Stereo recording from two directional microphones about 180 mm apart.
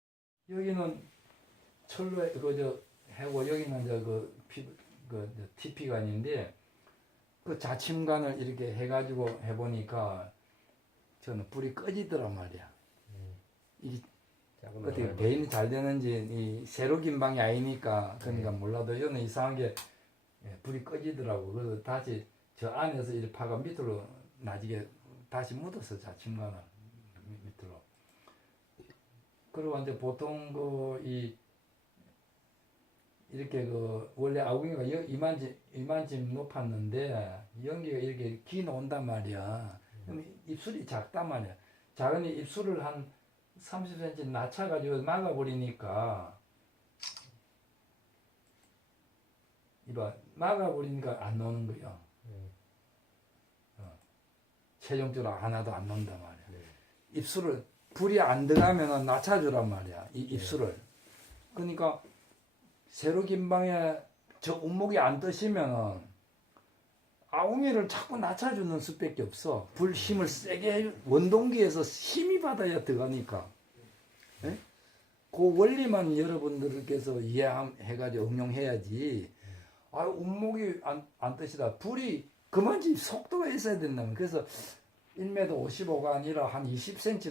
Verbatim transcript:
여기는 철로 그저 해고 여기는 저그 그 티피관인데 그 자침관을 이렇게 해가지고 해보니까 저는 불이 꺼지더란 말이야. 음. 이 어떻게 배인이 잘 되는지 이 세로 긴 방이 아니니까 그러니까 네. 몰라도 저는 이상하게 불이 꺼지더라고. 그래서 다시 저 안에서 이렇게 파가 밑으로 나중에 다시 묻었어 자침관을 밑으로. 그리고 이제 보통 그 이 이렇게 그 원래 아궁이가 이만큼 이만큼 높았는데 연기가 이렇게 긴 온단 말이야. 음. 입술이 작단 말이야. 작으니 입술을 한 삼십 센티미터 낮춰가지고 막아버리니까 이봐 막아버리니까 안 노는 거야. 음. 어. 최종적으로 하나도 안 논단 말이야. 네. 입술을 불이 안 들어가면 낮춰주란 말이야. 이 입술을. 네. 그러니까 세로 긴 방에 저 운목이 안 뜨시면은 아웅이를 자꾸 낮춰주는 수밖에 없어. 불 힘을 세게 원동기에서 힘이 받아야 들어가니까. 네? 그 원리만 여러분들께서 이해해가지고 응용해야지. 아 운목이 안, 안 뜨시다. 불이 그만큼 속도가 있어야 된다면. 그래서 일 미터 오십오가 아니라 한 이십 센티미터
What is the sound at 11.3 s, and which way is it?
Speech, 20° right (ahead or behind).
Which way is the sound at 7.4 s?
20° right (ahead or behind).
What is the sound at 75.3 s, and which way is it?
A man's voice, 20° right (ahead or behind).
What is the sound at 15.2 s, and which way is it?
Speech, 20° right (ahead or behind).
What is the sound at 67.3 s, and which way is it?
Speech, 20° right (ahead or behind).